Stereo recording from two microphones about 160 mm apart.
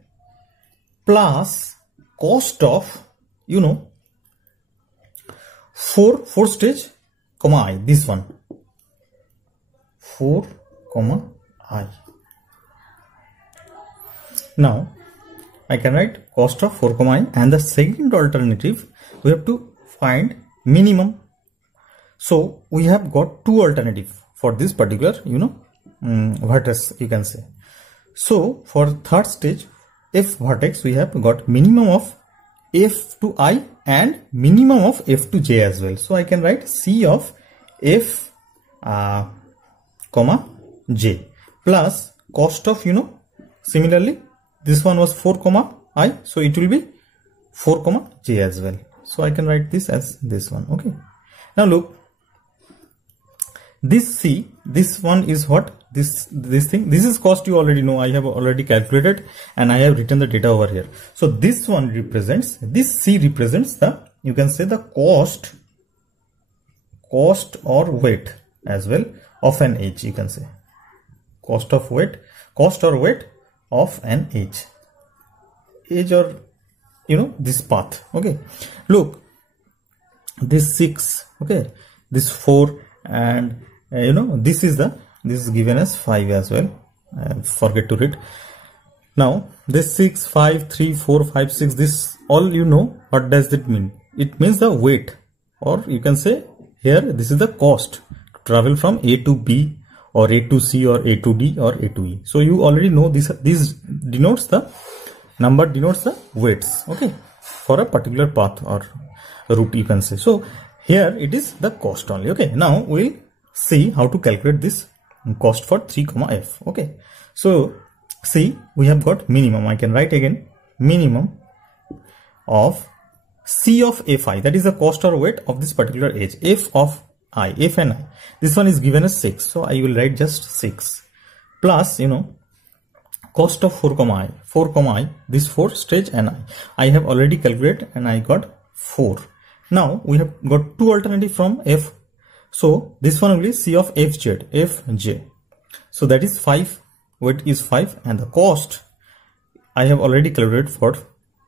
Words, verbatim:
plus cost of, you know, four, four stage, comma I, this one, four, comma I. Now, I can write cost of four, comma I, and the second alternative, we have to find minimum. So, we have got two alternatives for this particular, you know, um, vertex, you can say. So, for third stage, F vertex, we have got minimum of F to I and minimum of F to J as well. So, I can write C of F, uh, comma, J plus cost of, you know, similarly, this one was four, comma I, so it will be four, comma J as well. So, I can write this as this one, okay. Now, look, this C, this one is what? This, this thing, this is cost, you already know, I have already calculated and I have written the data over here. So, this one represents, this C represents the, you can say the cost, cost or weight as well of an edge, you can say. Cost of weight, cost or weight of an edge. Edge or, you know, this path, okay. Look, this six, okay, this four and, uh, you know, this is the, this is given as five as well. I forget to read. Now, this six, five, three, four, five, six, this all you know, what does it mean? It means the weight, or you can say here, this is the cost to travel from A to B or A to C or A to D or A to E. So, you already know this, this denotes the, number denotes the weights, okay, for a particular path or route, you can say. So, here it is the cost only, okay. Now, we'll see how to calculate this cost for three, comma F, okay. So, see, we have got minimum, I can write again, minimum of C of Fi, that is the cost or weight of this particular edge, F of I, F and I, this one is given as six, so I will write just six, plus, you know, cost of four, comma I, four, comma I, this four stage and I, I have already calculated and I got four. Now, we have got two alternatives from F. So, this one will be C of F Z, F J. So, that is five, weight is five and the cost I have already calculated for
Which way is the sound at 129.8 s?
45° right (ahead or behind).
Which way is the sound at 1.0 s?
45° right (ahead or behind).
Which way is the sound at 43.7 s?
45° right (ahead or behind).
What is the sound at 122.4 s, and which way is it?
Speech, 50° right (ahead or behind).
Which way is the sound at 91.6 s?
25° right (ahead or behind).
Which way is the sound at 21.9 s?
45° right (ahead or behind).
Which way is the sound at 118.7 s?
45° right (ahead or behind).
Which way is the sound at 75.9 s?
55° right (ahead or behind).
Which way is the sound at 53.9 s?
45° right (ahead or behind).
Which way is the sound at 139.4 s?
50° right (ahead or behind).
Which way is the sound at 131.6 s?
50° right (ahead or behind).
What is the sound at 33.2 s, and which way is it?
Speech, 45° right (ahead or behind).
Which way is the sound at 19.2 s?
50° right (ahead or behind).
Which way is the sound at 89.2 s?
30° right (ahead or behind).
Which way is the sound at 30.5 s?
45° right (ahead or behind).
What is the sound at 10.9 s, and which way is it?
Speech, 55° right (ahead or behind).